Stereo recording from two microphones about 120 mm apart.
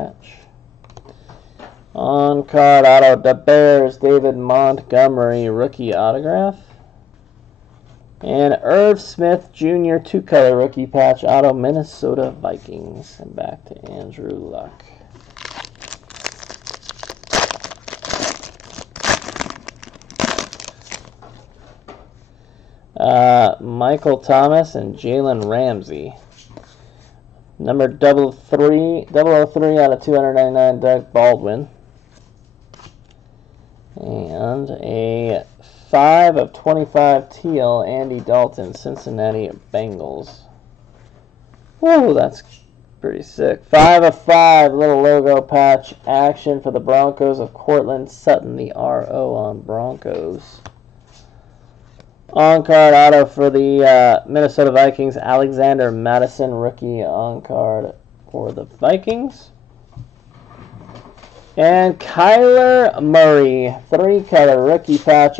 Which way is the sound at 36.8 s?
30° right (ahead or behind).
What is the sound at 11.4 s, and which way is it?
Speech, 5° right (ahead or behind).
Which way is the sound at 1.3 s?
Centre (ahead or behind).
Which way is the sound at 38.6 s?
Centre (ahead or behind).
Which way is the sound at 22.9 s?
5° right (ahead or behind).